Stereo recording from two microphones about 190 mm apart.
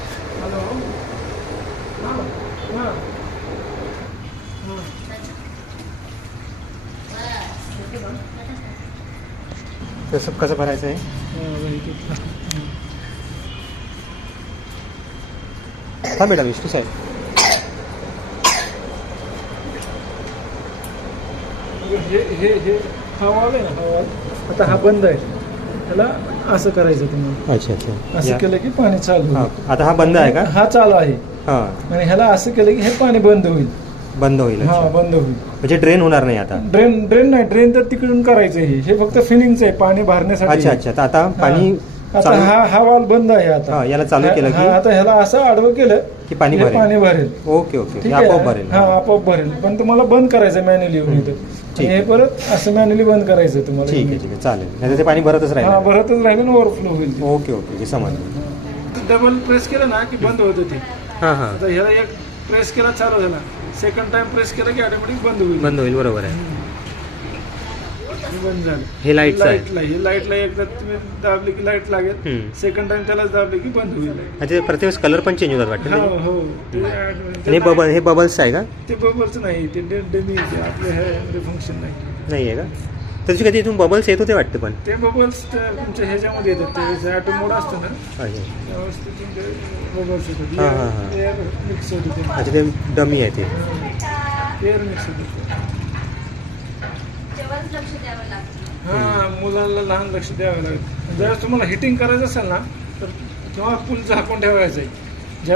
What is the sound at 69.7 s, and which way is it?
A man's voice, 65° right (ahead or behind).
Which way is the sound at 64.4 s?
65° right (ahead or behind).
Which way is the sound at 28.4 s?
60° right (ahead or behind).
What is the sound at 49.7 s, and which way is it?
A man's voice, 40° right (ahead or behind).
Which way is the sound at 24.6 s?
65° right (ahead or behind).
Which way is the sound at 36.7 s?
50° right (ahead or behind).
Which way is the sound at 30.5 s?
55° right (ahead or behind).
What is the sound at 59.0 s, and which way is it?
Speech, 65° right (ahead or behind).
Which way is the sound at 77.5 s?
10° right (ahead or behind).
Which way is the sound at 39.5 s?
40° right (ahead or behind).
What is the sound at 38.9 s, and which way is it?
Speech, 55° right (ahead or behind).